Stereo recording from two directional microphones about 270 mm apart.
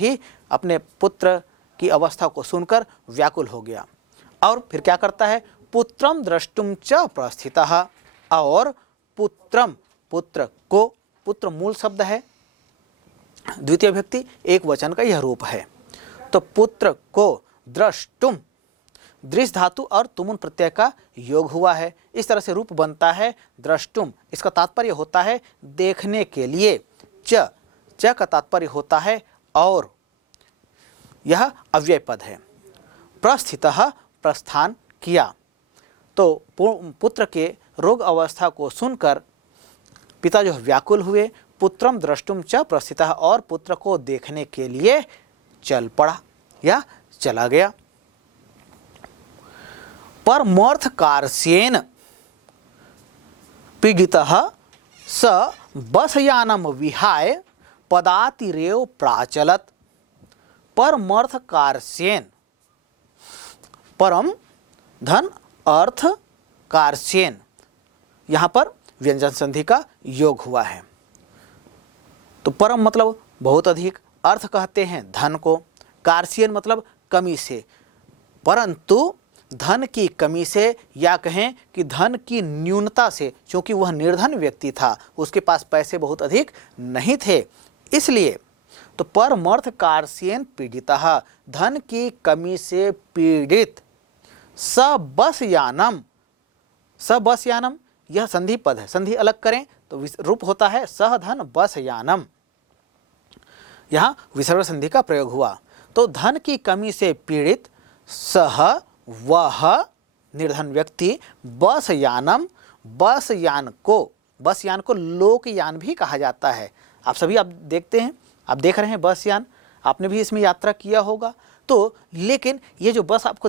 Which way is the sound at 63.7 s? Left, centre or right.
Centre.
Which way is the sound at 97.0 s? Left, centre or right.
Centre.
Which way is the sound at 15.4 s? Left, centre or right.
Centre.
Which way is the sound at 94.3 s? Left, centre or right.
Centre.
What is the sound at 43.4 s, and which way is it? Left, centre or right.
Speech, centre.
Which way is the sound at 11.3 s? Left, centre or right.
Centre.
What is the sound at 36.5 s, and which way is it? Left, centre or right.
Speech, centre.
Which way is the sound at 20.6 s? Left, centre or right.
Centre.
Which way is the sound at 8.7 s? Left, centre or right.
Centre.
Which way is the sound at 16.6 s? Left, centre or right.
Centre.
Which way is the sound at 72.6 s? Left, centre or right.
Centre.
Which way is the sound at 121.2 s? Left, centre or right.
Centre.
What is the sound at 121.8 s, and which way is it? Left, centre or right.
A woman's voice, centre.